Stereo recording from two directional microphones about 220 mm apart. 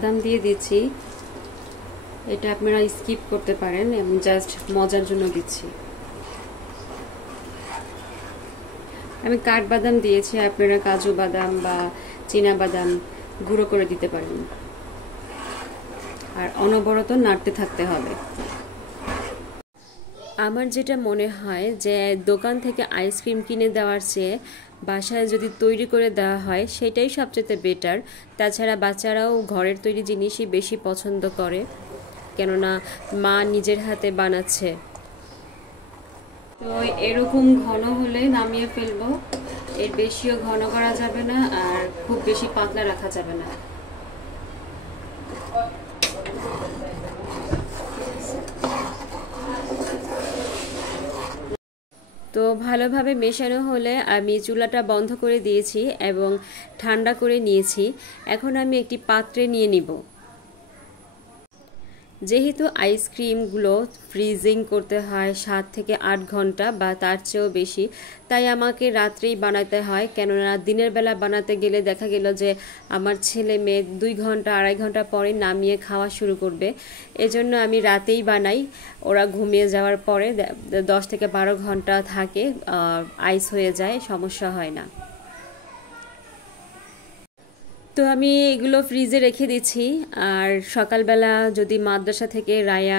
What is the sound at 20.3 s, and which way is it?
A woman's voice, 50° left (ahead or behind).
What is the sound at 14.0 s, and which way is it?
Speech, 40° left (ahead or behind).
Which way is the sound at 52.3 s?
45° left (ahead or behind).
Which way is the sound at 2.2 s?
40° left (ahead or behind).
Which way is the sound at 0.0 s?
40° left (ahead or behind).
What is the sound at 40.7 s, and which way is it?
A woman's voice, 40° left (ahead or behind).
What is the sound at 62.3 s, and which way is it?
Speech, 45° left (ahead or behind).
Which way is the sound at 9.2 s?
45° left (ahead or behind).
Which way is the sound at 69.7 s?
45° left (ahead or behind).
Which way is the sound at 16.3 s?
45° left (ahead or behind).